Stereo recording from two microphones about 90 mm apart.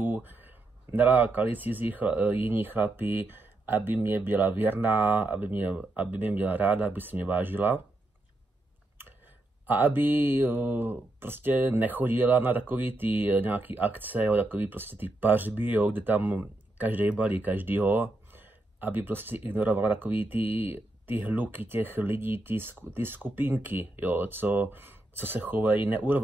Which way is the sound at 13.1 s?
20° right (ahead or behind).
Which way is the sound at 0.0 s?
20° right (ahead or behind).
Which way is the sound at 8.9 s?
20° right (ahead or behind).